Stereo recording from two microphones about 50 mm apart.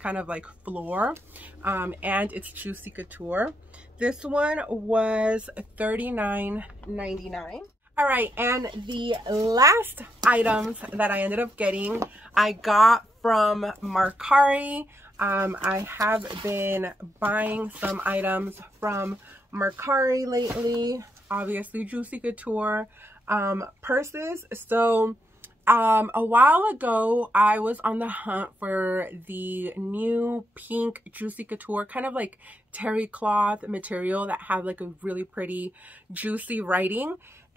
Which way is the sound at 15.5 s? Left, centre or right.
Right.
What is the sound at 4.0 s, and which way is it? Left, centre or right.
Speech, centre.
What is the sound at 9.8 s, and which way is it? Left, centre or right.
Speech, right.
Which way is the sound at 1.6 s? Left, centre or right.
Right.